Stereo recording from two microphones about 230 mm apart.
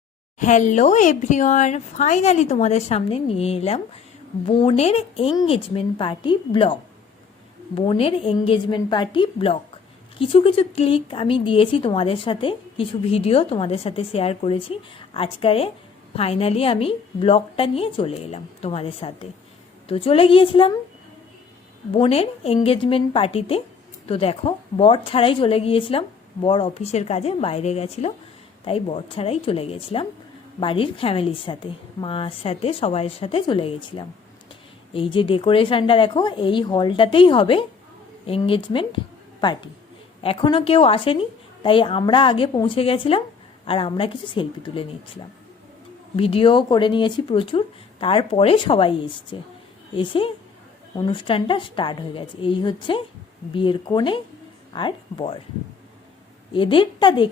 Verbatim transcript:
Hello everyone, finally তোমাদের সামনে নিয়ে এলাম বোনের এঙ্গেজমেন্ট পার্টি ব্লগ। বোনের এঙ্গেজমেন্ট পার্টি ব্লগ কিছু কিছু ক্লিক আমি দিয়েছি তোমাদের সাথে, কিছু ভিডিও তোমাদের সাথে শেয়ার করেছি। আজকারে ফাইনালি আমি ব্লগটা নিয়ে চলে এলাম তোমাদের সাথে। তো চলে গিয়েছিলাম বোনের এঙ্গেজমেন্ট পার্টিতে। তো দেখো, বর ছাড়াই চলে গিয়েছিলাম, বর অফিসের কাজে বাইরে গেছিলো, তাই বর ছাড়াই চলে গেছিলাম বাড়ির ফ্যামিলির সাথে, মার সাথে সবাইয়ের সাথে চলে গেছিলাম। এই যে ডেকোরেশনটা দেখো, এই হলটাতেই হবে এঙ্গেজমেন্ট পার্টি। এখনও কেউ আসেনি, তাই আমরা আগে পৌঁছে গেছিলাম আর আমরা কিছু সেলফি তুলে নিয়েছিলাম, ভিডিও করে নিয়েছি প্রচুর। তারপরে সবাই এসছে, এসে অনুষ্ঠানটা স্টার্ট হয়ে গেছে। এই হচ্ছে বিয়ের কনে আর বর, এদেরটা দেখে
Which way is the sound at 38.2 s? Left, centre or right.
Left.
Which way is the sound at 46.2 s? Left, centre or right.
Left.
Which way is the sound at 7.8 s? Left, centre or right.
Left.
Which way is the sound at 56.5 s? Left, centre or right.
Left.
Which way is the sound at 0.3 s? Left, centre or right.
Left.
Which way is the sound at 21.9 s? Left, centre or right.
Left.